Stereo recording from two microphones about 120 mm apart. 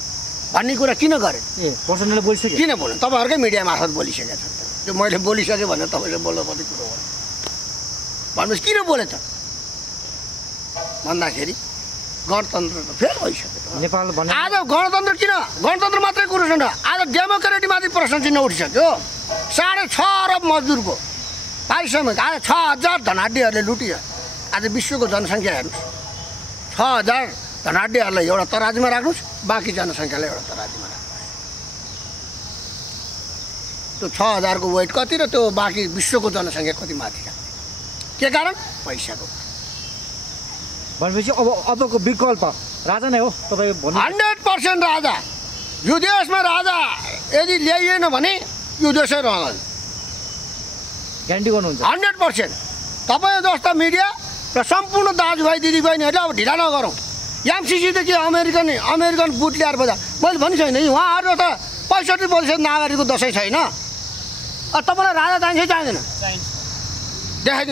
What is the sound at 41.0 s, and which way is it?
Speech, 50° right (ahead or behind).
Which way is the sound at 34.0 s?
Centre (ahead or behind).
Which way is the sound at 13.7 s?
50° right (ahead or behind).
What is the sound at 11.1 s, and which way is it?
Speech, 5° left (ahead or behind).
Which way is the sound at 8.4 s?
5° left (ahead or behind).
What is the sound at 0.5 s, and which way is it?
Speech, centre (ahead or behind).